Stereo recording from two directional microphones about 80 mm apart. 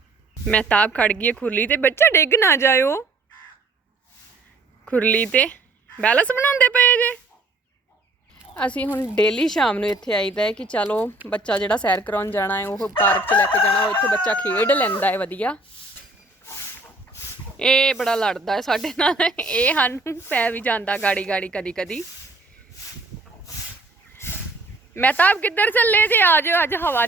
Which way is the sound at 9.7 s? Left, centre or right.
Left.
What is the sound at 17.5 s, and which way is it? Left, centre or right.
Speech, centre.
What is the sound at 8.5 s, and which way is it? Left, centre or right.
Speech, centre.